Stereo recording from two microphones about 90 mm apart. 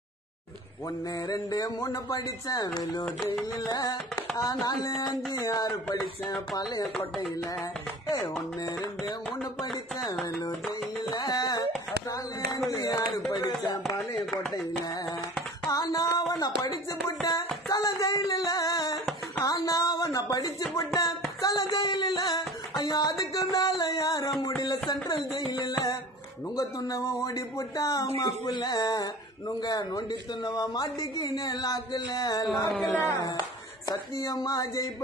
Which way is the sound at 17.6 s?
40° left (ahead or behind).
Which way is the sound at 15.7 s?
45° left (ahead or behind).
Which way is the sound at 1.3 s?
40° left (ahead or behind).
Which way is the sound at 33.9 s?
40° left (ahead or behind).